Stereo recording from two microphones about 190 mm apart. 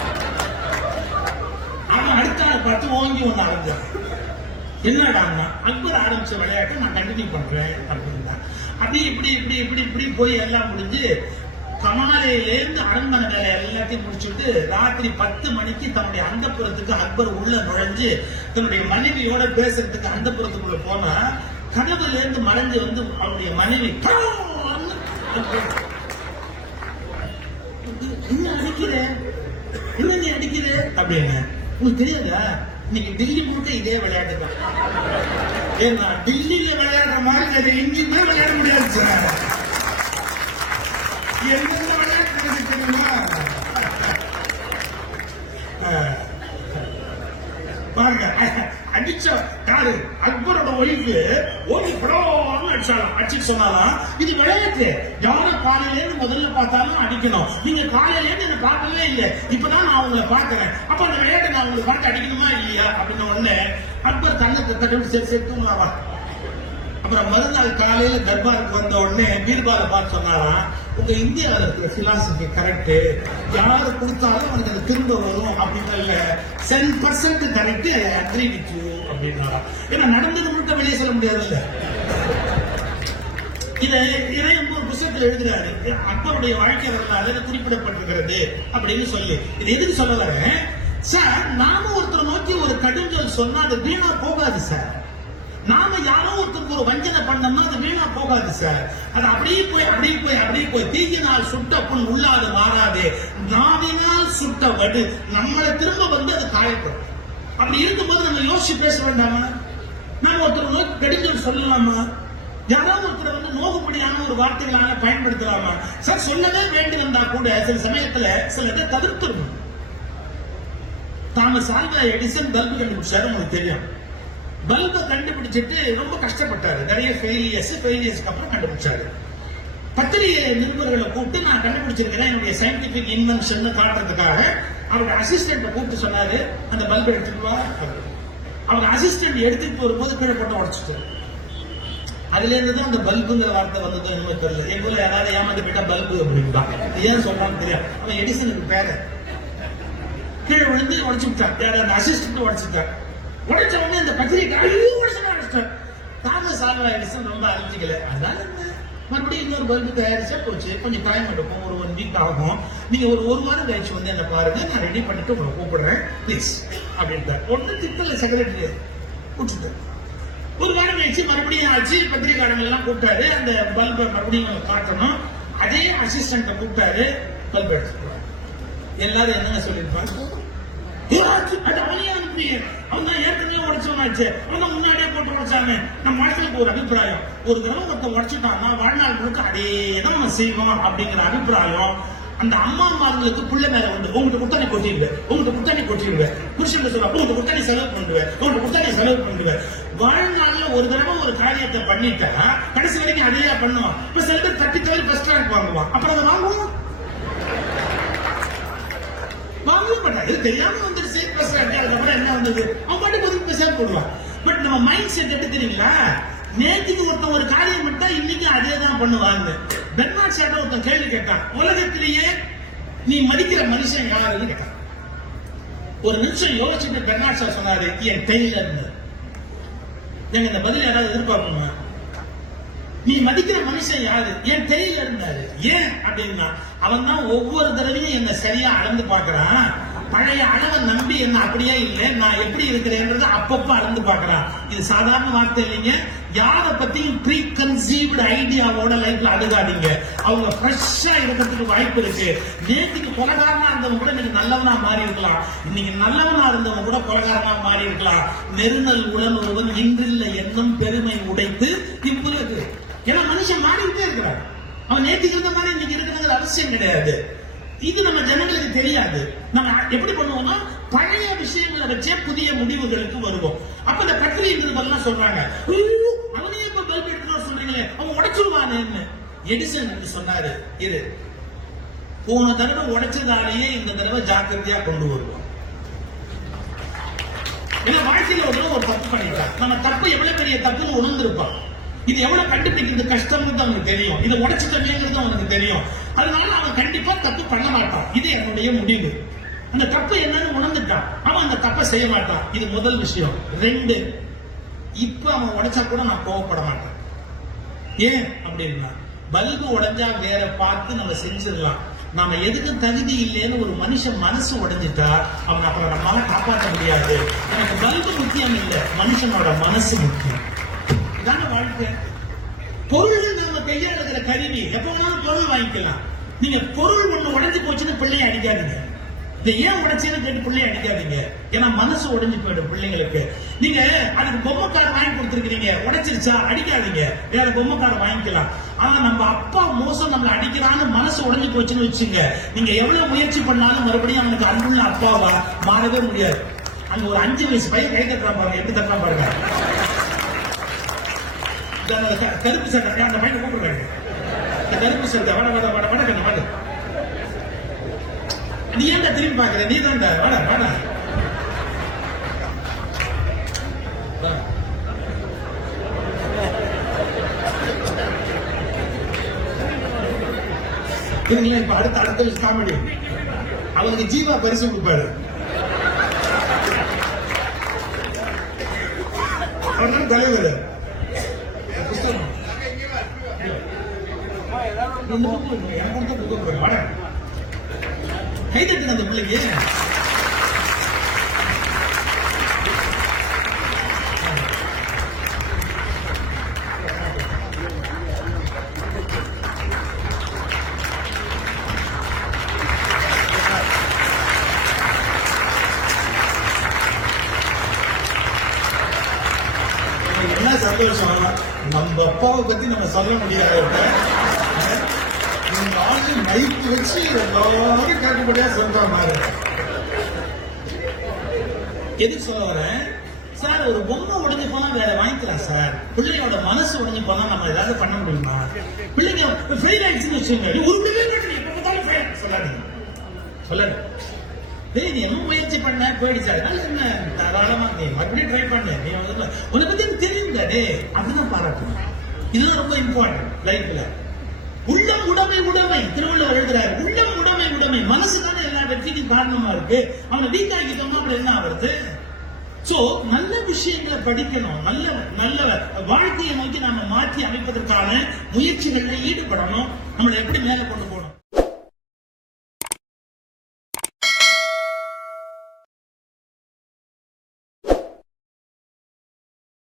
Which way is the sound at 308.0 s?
35° right (ahead or behind).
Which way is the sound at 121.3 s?
35° right (ahead or behind).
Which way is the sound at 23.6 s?
35° right (ahead or behind).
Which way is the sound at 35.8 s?
35° right (ahead or behind).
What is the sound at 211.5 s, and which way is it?
Chatter, 35° right (ahead or behind).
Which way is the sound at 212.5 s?
35° right (ahead or behind).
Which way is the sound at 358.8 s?
35° right (ahead or behind).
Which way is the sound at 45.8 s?
35° right (ahead or behind).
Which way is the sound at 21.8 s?
35° right (ahead or behind).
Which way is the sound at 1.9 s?
35° right (ahead or behind).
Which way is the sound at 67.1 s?
35° right (ahead or behind).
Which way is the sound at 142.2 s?
35° right (ahead or behind).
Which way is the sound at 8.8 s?
35° right (ahead or behind).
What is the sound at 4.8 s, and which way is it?
A man's voice, 35° right (ahead or behind).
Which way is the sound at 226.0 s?
35° right (ahead or behind).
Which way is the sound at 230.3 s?
35° right (ahead or behind).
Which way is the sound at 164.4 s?
35° right (ahead or behind).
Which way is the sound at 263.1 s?
35° right (ahead or behind).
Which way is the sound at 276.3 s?
35° right (ahead or behind).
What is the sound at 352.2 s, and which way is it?
A man's voice, 35° right (ahead or behind).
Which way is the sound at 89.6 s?
35° right (ahead or behind).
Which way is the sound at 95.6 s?
35° right (ahead or behind).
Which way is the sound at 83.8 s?
35° right (ahead or behind).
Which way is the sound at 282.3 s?
35° right (ahead or behind).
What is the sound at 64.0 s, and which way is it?
A woman's voice, 35° right (ahead or behind).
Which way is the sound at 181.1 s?
35° right (ahead or behind).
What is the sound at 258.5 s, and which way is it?
A man's voice, 35° right (ahead or behind).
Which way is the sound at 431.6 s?
35° right (ahead or behind).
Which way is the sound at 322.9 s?
35° right (ahead or behind).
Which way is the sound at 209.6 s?
35° right (ahead or behind).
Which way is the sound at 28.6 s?
35° right (ahead or behind).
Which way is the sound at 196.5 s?
35° right (ahead or behind).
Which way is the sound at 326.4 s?
35° right (ahead or behind).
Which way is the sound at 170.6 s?
35° right (ahead or behind).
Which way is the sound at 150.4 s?
35° right (ahead or behind).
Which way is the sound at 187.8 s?
35° right (ahead or behind).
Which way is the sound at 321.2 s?
35° right (ahead or behind).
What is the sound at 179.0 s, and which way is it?
Speech, 35° right (ahead or behind).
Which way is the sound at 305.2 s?
35° right (ahead or behind).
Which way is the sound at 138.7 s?
35° right (ahead or behind).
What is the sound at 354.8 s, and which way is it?
A man's voice, 35° right (ahead or behind).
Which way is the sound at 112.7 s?
35° right (ahead or behind).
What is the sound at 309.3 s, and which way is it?
A man's voice, 35° right (ahead or behind).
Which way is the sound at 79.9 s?
35° right (ahead or behind).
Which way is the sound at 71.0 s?
35° right (ahead or behind).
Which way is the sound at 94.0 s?
35° right (ahead or behind).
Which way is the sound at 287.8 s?
35° right (ahead or behind).